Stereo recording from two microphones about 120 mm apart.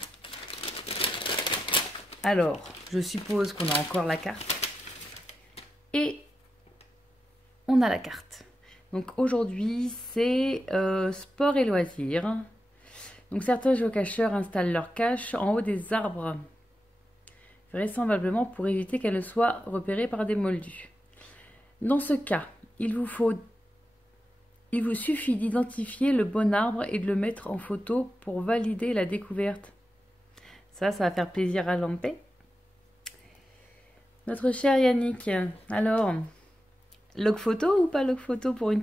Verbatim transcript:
Alors, je suppose qu'on a encore la carte. Et on a la carte. Donc aujourd'hui, c'est euh, sport et loisirs. Donc certains géocacheurs installent leur cache en haut des arbres, vraisemblablement pour éviter qu'elle ne soit repérée par des moldus. Dans ce cas, il vous faut, il vous suffit d'identifier le bon arbre et de le mettre en photo pour valider la découverte. Ça, ça va faire plaisir à Lampé. Notre cher Yannick, alors, log photo ou pas log photo pour une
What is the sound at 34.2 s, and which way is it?
A woman's voice, 10° left (ahead or behind).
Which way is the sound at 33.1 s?
5° left (ahead or behind).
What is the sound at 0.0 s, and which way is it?
Typewriter, 50° left (ahead or behind).